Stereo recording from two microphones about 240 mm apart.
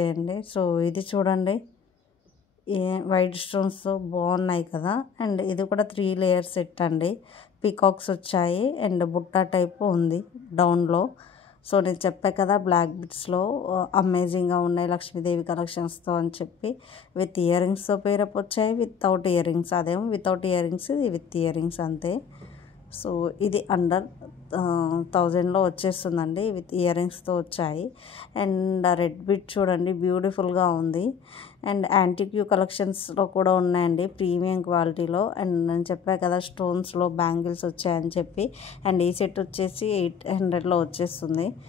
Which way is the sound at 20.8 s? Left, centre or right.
Left.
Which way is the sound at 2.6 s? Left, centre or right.
Left.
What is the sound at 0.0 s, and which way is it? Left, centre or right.
A woman's voice, left.